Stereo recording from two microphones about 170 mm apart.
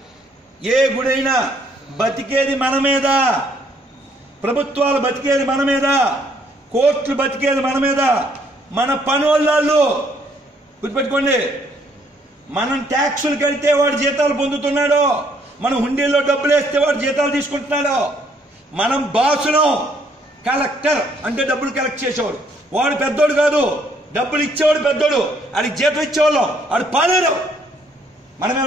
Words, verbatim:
ఏ గుడైనా బతికేది మన మీద, ప్రభుత్వాలు బతికేది మన మీద, కోర్టులు బతికేది మన మీద, మన పనోళ్ళు గుర్తుపెట్టుకోండి. మనం ట్యాక్సులు కడితే వాడు జీతాలు పొందుతున్నాడు, మనం హుండీల్లో డబ్బులు వేస్తే వాడు జీతాలు తీసుకుంటున్నాడు. మనం బాసును, కలెక్టర్ అంటే డబ్బులు కలెక్ట్ చేసేవాడు, వాడు పెద్దోడు కాదు, డబ్బులు ఇచ్చేవాడు పెద్దోడు, ఆడికి జీతం ఇచ్చేవాళ్ళం, ఆడు పాలేరు. మనమే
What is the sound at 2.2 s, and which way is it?
A man's voice, 10° right (ahead or behind).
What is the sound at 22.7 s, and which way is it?
A man's voice, 10° right (ahead or behind).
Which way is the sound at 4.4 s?
10° right (ahead or behind).